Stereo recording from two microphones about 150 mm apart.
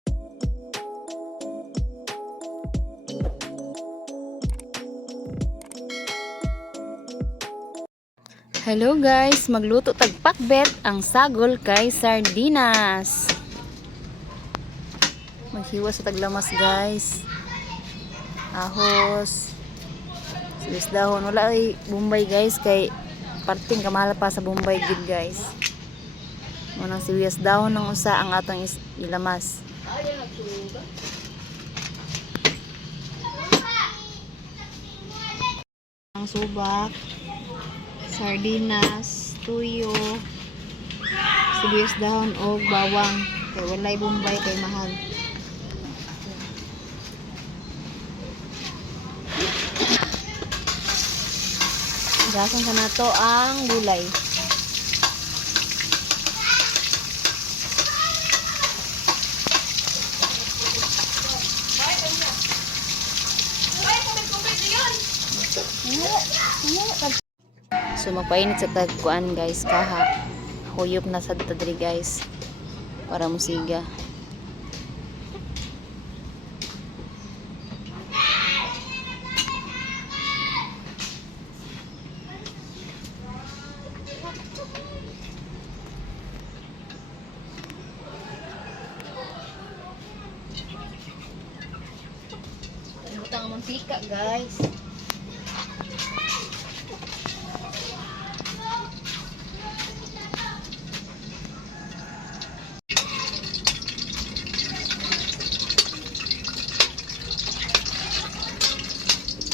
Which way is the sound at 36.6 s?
15° left (ahead or behind).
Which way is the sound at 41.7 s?
30° left (ahead or behind).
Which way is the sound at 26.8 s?
15° left (ahead or behind).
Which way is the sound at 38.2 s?
40° left (ahead or behind).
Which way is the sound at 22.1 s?
20° left (ahead or behind).